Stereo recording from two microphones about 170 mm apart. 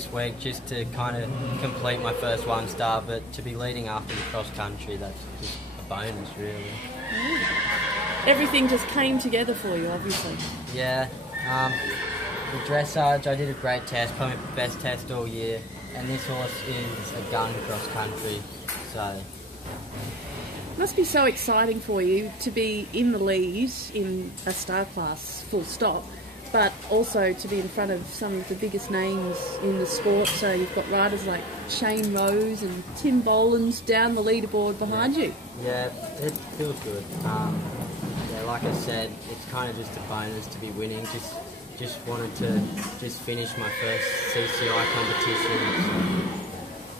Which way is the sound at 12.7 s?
Centre (ahead or behind).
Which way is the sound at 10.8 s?
Centre (ahead or behind).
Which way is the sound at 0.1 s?
5° left (ahead or behind).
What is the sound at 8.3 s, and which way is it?
A woman's voice, 40° right (ahead or behind).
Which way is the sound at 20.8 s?
65° right (ahead or behind).